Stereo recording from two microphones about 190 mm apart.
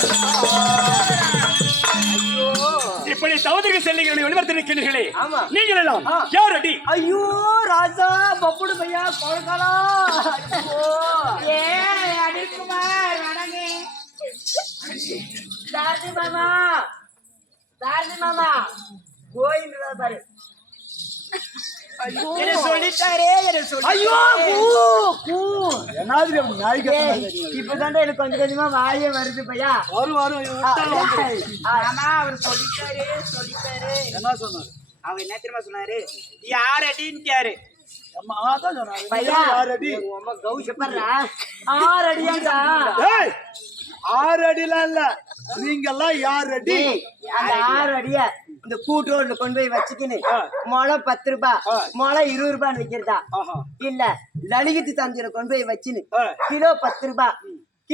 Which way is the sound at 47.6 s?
15° right (ahead or behind).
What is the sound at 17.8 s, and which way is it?
A man's voice, 15° right (ahead or behind).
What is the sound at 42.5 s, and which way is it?
A woman's voice, 15° right (ahead or behind).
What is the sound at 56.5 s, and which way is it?
A woman's voice, 20° right (ahead or behind).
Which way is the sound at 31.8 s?
15° left (ahead or behind).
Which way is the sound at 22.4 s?
15° left (ahead or behind).